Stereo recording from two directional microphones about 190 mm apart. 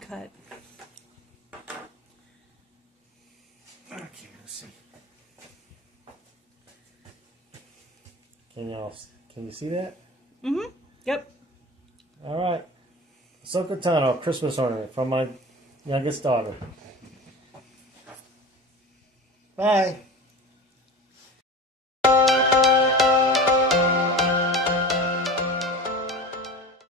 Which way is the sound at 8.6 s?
25° right (ahead or behind).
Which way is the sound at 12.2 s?
30° right (ahead or behind).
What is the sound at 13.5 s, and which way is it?
Speech, 25° right (ahead or behind).